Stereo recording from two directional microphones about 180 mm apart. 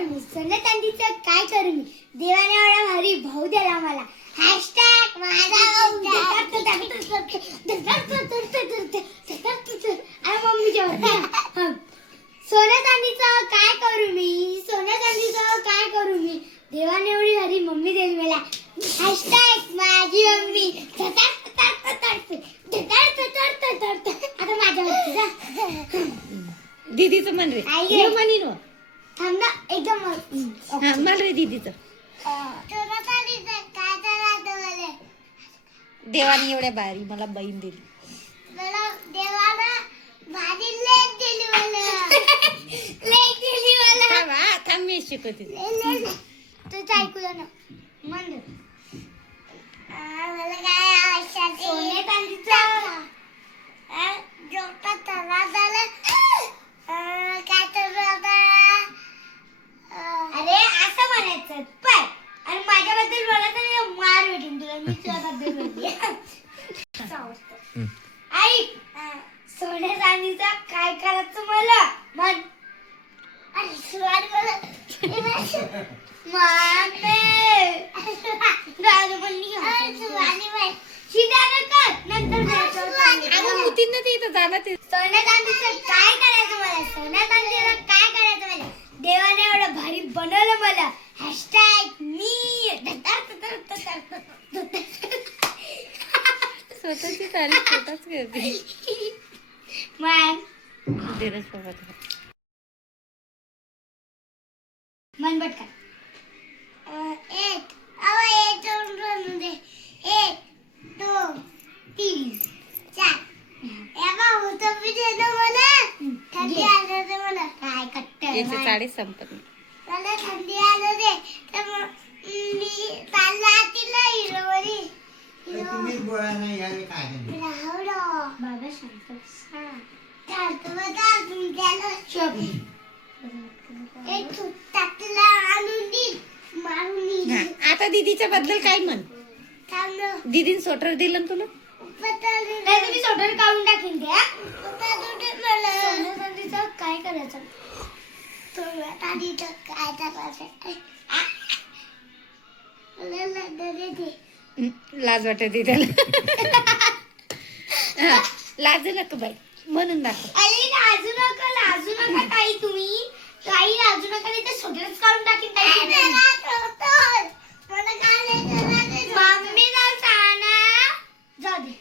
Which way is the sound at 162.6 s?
20° right (ahead or behind).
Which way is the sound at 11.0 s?
5° right (ahead or behind).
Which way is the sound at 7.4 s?
30° right (ahead or behind).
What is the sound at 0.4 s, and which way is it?
Child singing, 20° right (ahead or behind).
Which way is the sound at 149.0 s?
10° right (ahead or behind).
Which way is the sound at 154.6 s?
50° right (ahead or behind).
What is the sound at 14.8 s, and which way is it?
A child's voice, 30° right (ahead or behind).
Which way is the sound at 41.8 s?
30° right (ahead or behind).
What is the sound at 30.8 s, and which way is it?
A woman's voice, 70° right (ahead or behind).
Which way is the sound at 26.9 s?
70° right (ahead or behind).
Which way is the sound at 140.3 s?
65° right (ahead or behind).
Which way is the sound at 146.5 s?
20° right (ahead or behind).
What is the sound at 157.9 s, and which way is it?
Laughter, 65° right (ahead or behind).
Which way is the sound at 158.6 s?
45° right (ahead or behind).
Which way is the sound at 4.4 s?
15° right (ahead or behind).